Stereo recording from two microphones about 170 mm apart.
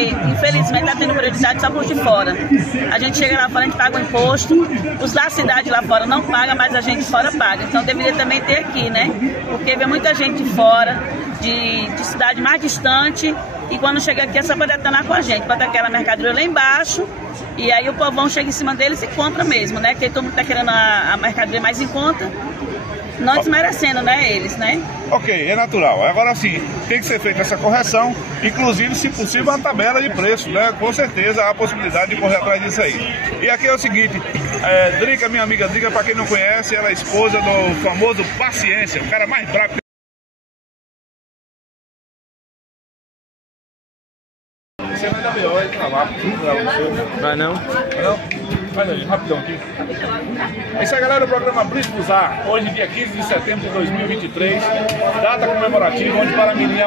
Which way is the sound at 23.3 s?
25° left (ahead or behind).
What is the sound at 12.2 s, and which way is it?
Speech, 35° left (ahead or behind).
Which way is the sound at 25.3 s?
60° left (ahead or behind).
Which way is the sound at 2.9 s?
25° left (ahead or behind).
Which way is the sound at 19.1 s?
30° left (ahead or behind).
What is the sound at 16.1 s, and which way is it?
Speech, 30° left (ahead or behind).